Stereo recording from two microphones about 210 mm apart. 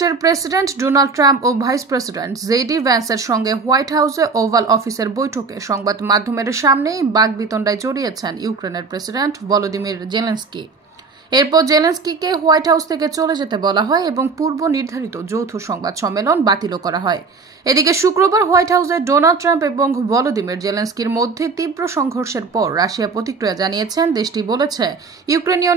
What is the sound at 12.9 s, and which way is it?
Speech, 20° right (ahead or behind).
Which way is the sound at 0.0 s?
15° right (ahead or behind).